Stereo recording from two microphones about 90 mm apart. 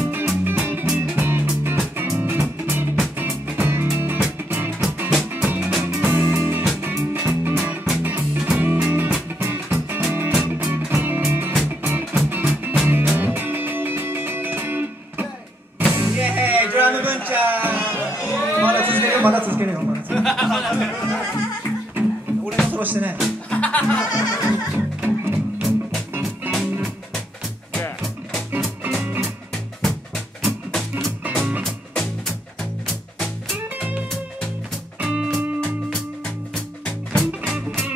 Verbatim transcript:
드라마 문자.まだ続けるよ、まだ続けるよ、まだ続ける。俺のソロしてね。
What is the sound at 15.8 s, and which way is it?
Music, 15° right (ahead or behind).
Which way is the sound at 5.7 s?
10° right (ahead or behind).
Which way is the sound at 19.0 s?
20° right (ahead or behind).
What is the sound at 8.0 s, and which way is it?
Music, 20° right (ahead or behind).